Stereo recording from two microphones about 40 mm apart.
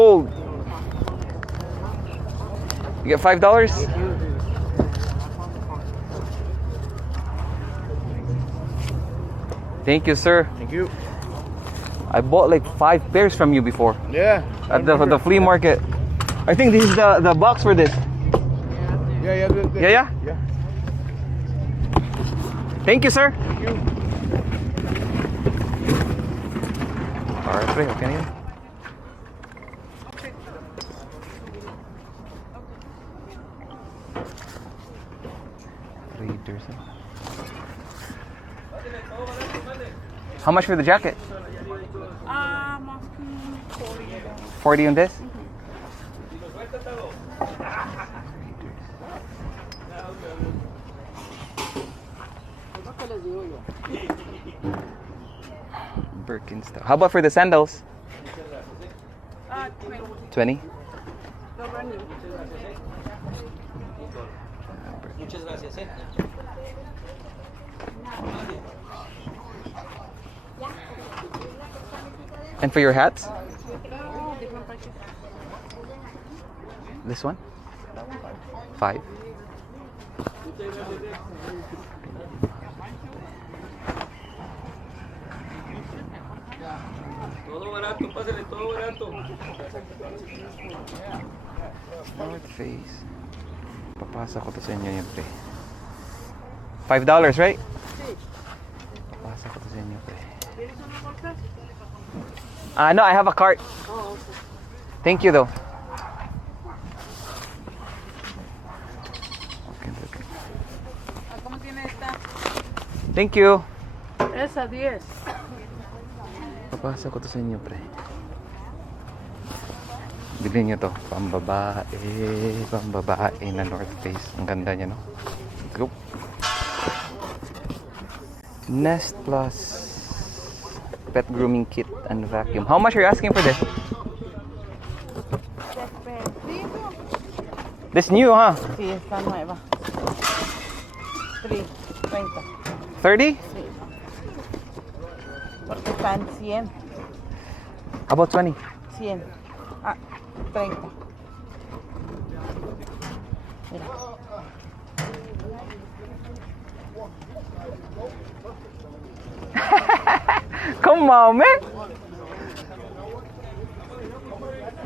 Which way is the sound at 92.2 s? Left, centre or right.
Centre.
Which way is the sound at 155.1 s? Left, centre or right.
Centre.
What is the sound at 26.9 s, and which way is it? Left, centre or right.
Boat, centre.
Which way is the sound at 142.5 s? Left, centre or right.
Left.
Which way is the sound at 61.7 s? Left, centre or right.
Centre.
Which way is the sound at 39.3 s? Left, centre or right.
Left.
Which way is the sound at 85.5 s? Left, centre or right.
Centre.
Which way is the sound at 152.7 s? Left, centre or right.
Left.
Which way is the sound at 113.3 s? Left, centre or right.
Right.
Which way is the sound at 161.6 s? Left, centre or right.
Centre.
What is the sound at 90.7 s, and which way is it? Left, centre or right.
Speech, left.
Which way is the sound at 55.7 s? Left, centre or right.
Right.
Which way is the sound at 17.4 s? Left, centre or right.
Right.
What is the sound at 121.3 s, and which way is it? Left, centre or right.
Speech, right.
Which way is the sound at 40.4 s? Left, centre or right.
Right.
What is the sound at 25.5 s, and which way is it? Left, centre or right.
Vehicle, left.